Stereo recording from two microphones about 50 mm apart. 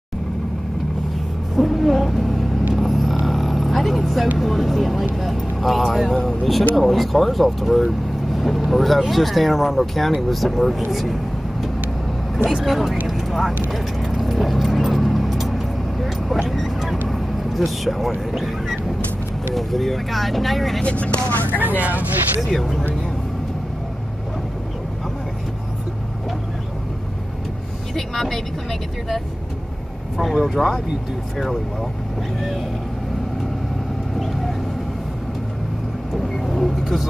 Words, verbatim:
I think it's so cool to see it like that. Uh, I know. They should have all these cars off the road. Or was that yeah. just Anne Arundel County was the emergency? These people are going to be blocked in there. You're recording? Just showing it. A video. Oh my god, now you're going to hit the car. I know. It's videoing right now. I'm going to hit off it. You think my baby can make it through this? Front wheel drive, you do fairly well. Yeah. Because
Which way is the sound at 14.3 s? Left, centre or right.
Centre.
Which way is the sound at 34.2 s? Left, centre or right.
Centre.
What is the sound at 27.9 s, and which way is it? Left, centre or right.
Speech, centre.